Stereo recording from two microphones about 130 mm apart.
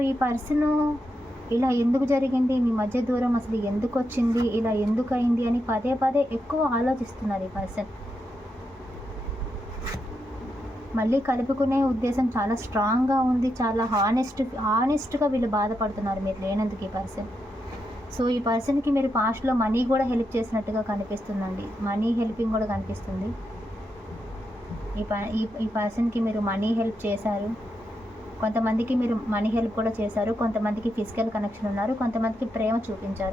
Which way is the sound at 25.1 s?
20° right (ahead or behind).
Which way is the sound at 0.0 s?
20° right (ahead or behind).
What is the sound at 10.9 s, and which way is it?
A woman's voice, 20° right (ahead or behind).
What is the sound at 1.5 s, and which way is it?
A woman's voice, 20° right (ahead or behind).